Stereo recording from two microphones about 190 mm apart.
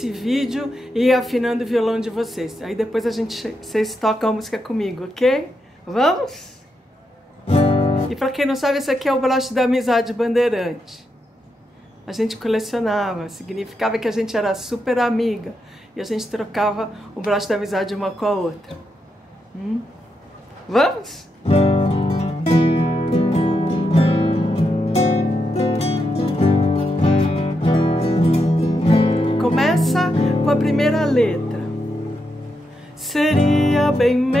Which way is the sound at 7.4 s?
30° left (ahead or behind).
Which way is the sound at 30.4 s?
Centre (ahead or behind).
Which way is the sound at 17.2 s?
Centre (ahead or behind).